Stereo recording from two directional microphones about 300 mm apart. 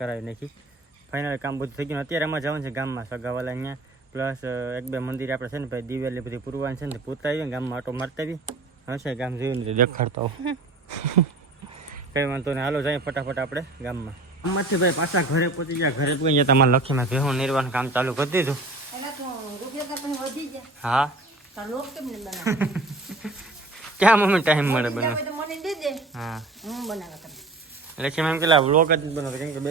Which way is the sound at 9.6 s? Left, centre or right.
Right.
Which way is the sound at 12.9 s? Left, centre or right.
Right.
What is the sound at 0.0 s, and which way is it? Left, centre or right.
Speech, centre.